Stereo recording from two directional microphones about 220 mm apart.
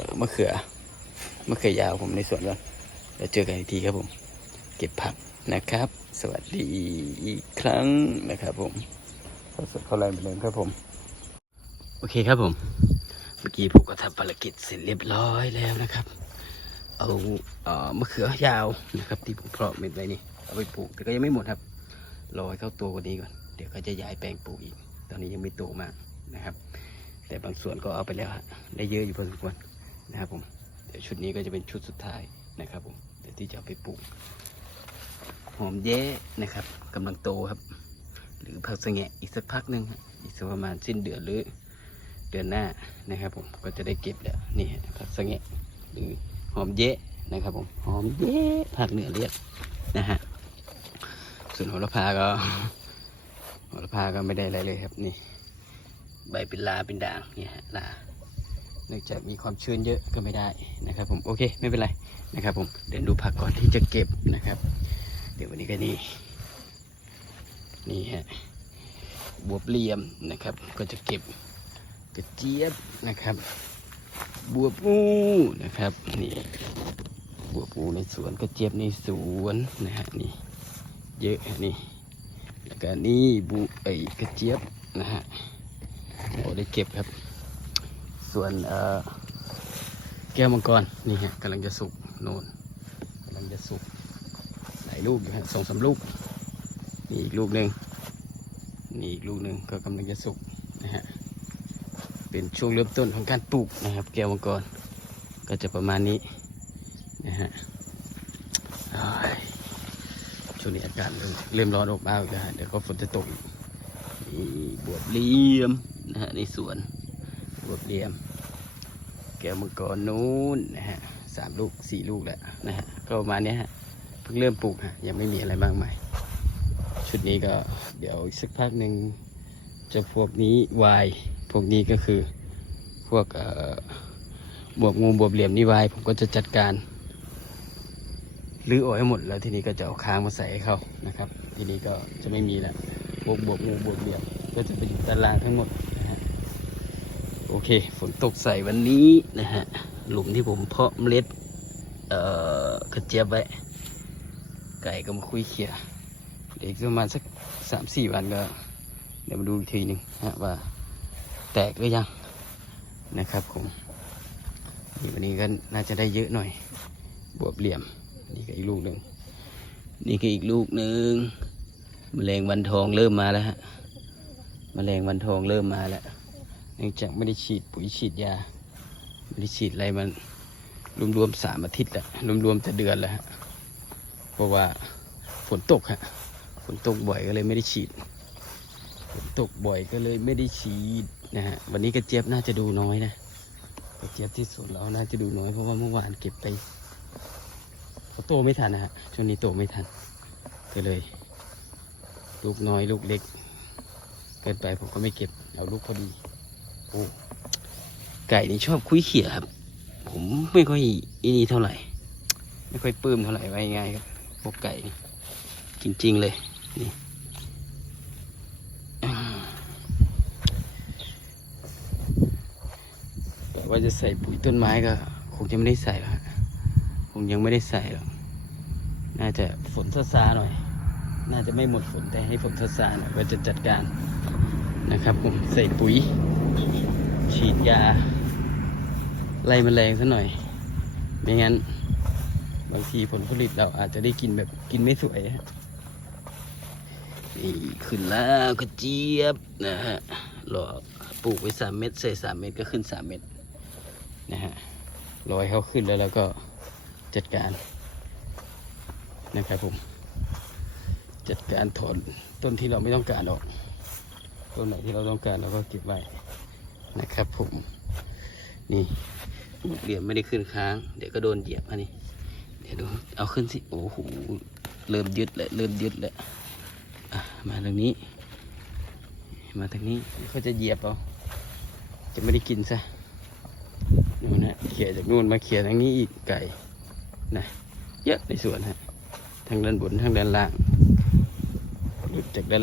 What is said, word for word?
มะเขือมะเขือยาวผมในสวนก่อนแล้วเจอกันอีกทีครับผมเก็บผักนะครับสวัสดีอีกครั้งนะครับผมเข้าสวนเข้าไร่ไปเลยครับผมโอเคครับผมเมื่อกี้ผมก็ทำภารกิจเสร็จเรียบร้อยแล้วนะครับเอาเอ่อมะเขือยาวนะครับที่ผมเพาะเม็ดไว้นี่เอาไปปลูกแต่ก็ยังไม่หมดครับรอให้เขาโตกว่านี้ก่อนเดี๋ยวเขาจะย้ายแปลงปลูกอีกตอนนี้ยังไม่โตมากนะครับแต่บางส่วนก็เอาไปแล้วได้เยอะอยู่พอสมควรนะครับผมเดี๋ยวชุดนี้ก็จะเป็นชุดสุดท้ายนะครับผมเดี๋ยวที่จะเอาไปปลูกหอมแย้นะครับกำลังโตครับหรือผักสะแงะอีกสักพักนึงอีกสักประมาณสิ้นเดือนหรือเดือนหน้านะครับผมก็จะได้เก็บแล้วนี่ผักสะแงะหรือหอมแย้นะครับผมหอมแย้ภาคเหนือเรียกนะฮะส่วนโหระพาก็โหระพาก็ไม่ได้อะไรเลยครับนี่ใบเป็นลาเป็นด่างเนี่ยฮะลาเนื่องจากมีความชื้นเยอะก็ไม่ได้นะครับผมโอเคไม่เป็นไรนะครับผมเดี๋ยวดูผักก่อนที่จะเก็บนะครับเดี๋ยววันนี้ก็นี่นี่ฮะบวบเหลี่ยมนะครับก็จะเก็บกระเจี๊ยบนะครับบวบงูนะครับนี่บวบงูในสวนกระเจี๊ยบในสวนนะฮะนี่เยอะนี่แล้วก็นี่บูไอกระเจี๊ยบนะฮะโอ้ได้เก็บครับส่วนเอ่อแก้วมังกรนี่ฮะกำลังจะสุกโน่นกำลังจะสุกหลายลูกอยู่ฮะสองสามลูกนี่อีกลูกหนึ่งนี่อีกลูกหนึ่งก็กำลังจะสุกนะฮะเป็นช่วงเริ่มต้นของการปลูกนะครับแก้วมังกรก็จะประมาณนี้นะฮะช่วงนี้อากาศเริ่มร้อนอบอ้าวแล้วเดี๋ยวก็ฝนจะตกนี่บวบเหลี่ยมนะฮะในสวนบวบเหลี่ยมแก้วมังกรนู้นนะฮะสามลูกสี่ลูกแล้วนะฮะก็ประมาณนี้ฮะเพิ่งเริ่มปลูกฮะยังไม่มีอะไรมากมายชุดนี้ก็เดี๋ยวอีกสักพักหนึ่งจะพวกนี้วายพวกนี้ก็คือพวกบวบงูบวบเหลี่ยมนี่วายผมก็จะจัดการรื้อออกให้หมดแล้วทีนี้ก็จะเอาค้างมาใส่ให้เขานะครับทีนี้ก็จะไม่มีแล้วพวกบวบงูบวบเหลี่ยมก็จะไปอยู่ตารางทั้งหมดนะฮะโอเคฝนตกใส่วันนี้นะฮะหลุมที่ผมเพาะเมล็ดเอ่อกระเจี๊ยบไว้ไก่ก็มาคุยเขี่ยเด็กประมาณสักสามสี่วันก็เดี๋ยวมาดูอีกทีหนึ่งฮะว่าแตกหรือยังนะครับผมนี่วันนี้ก็น่าจะได้เยอะหน่อยบวบเหลี่ยมนี่ก็อีกลูกหนึ่งนี่ก็อีกลูกหนึ่งแมลงวันทองเริ่มมาแล้วฮะแมลงวันทองเริ่มมาแล้วเนื่องจากไม่ได้ฉีดปุ๋ยฉีดยาไม่ได้ฉีดอะไรมันรวมๆสามอาทิตย์แล้วรวมๆจะเดือนแล้วฮะเพราะว่าฝนตกฮะฝนตกบ่อยก็เลยไม่ได้ฉีดฝนตกบ่อยก็เลยไม่ได้ฉีดนะฮะวันนี้กระเจี๊ยบน่าจะดูน้อยนะกระเจี๊ยบที่สวนเราน่าจะดูน้อยเพราะว่าเมื่อวานเก็บไปเขาโตไม่ทันนะฮะช่วงนี้โตไม่ทันก็เลยลูกน้อยลูกเล็กเกินไปผมก็ไม่เก็บเอาลูกพอดีโอ้ไก่นี่ชอบคุยเขี่ยครับผมไม่ค่อยอีนี่เท่าไหร่ไม่ค่อยปลื้มเท่าไหร่ไว้ง่ายครับพวกไก่นี่จริงๆเลยนี่แต่ว่าจะใส่ปุ๋ยต้นไม้ก็คงจะไม่ได้ใส่แล้วคงยังไม่ได้ใส่หรอกน่าจะฝนซาๆหน่อยน่าจะไม่หมดฝนแต่ให้ฝนซาๆหน่อยว่าจะจัดการนะครับผมใส่ปุ๋ยฉีดยาไล่แมลงซะหน่อยไม่งั้นบางทีผลผลิตเราอาจจะได้กินแบบกินไม่สวยนี่ขึ้นแล้วกระเจี๊ยบนะฮะรอปลูกไว้สามเม็ดใส่สามเม็ดก็ขึ้นสามเม็ดนะฮะรอให้เขาขึ้นแล้วแล้วก็จัดการนะครับผมจัดการถอนต้นที่เราไม่ต้องการออกต้นไหนที่เราต้องการเราก็เก็บไว้นะครับผมนี่เหลี่ยมไม่ได้ขึ้นค้างเดี๋ยวก็โดนเหยียบอันนี้เดี๋ยวดูเอาขึ้นสิโอ้โหเริ่มยึดแล้วเริ่มยึดแล้วมาทางนี้มาทางนี้เขาจะเหยียบเอาจะไม่ได้กินซะนู่นนะเขี่ยจากนู่นมาเขี่ยทางนี้อีกไก่นะเยอะในสวนฮะทางด้านบนทางด้านล่างหลุดจากด้าน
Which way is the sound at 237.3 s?
65° left (ahead or behind).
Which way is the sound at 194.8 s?
70° left (ahead or behind).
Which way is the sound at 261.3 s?
65° left (ahead or behind).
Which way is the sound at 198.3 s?
70° left (ahead or behind).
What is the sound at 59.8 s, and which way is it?
Speech, 55° left (ahead or behind).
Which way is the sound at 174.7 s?
10° right (ahead or behind).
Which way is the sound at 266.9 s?
15° left (ahead or behind).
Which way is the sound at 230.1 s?
60° left (ahead or behind).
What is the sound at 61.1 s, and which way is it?
Speech, 10° left (ahead or behind).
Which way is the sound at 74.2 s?
10° left (ahead or behind).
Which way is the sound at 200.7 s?
75° left (ahead or behind).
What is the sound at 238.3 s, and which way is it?
Vehicle, 45° left (ahead or behind).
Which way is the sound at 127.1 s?
65° left (ahead or behind).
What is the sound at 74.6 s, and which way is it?
Speech, 10° left (ahead or behind).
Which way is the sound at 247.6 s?
10° left (ahead or behind).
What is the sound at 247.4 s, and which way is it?
Speech, 10° left (ahead or behind).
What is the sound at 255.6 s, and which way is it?
Speech, 60° left (ahead or behind).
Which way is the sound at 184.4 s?
60° left (ahead or behind).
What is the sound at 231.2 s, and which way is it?
Speech, 70° left (ahead or behind).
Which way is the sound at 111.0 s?
15° left (ahead or behind).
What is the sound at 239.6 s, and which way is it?
Speech, 20° left (ahead or behind).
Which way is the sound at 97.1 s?
10° left (ahead or behind).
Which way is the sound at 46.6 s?
Centre (ahead or behind).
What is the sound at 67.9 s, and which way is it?
Speech, centre (ahead or behind).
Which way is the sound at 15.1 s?
60° left (ahead or behind).